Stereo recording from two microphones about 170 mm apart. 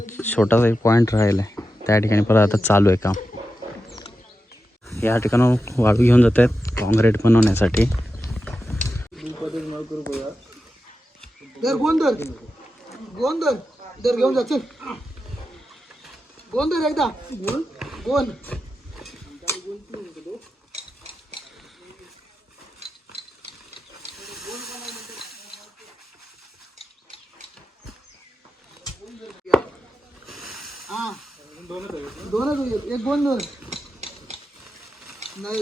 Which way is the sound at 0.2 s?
10° left (ahead or behind).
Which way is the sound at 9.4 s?
Centre (ahead or behind).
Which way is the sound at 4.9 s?
15° left (ahead or behind).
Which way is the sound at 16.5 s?
5° left (ahead or behind).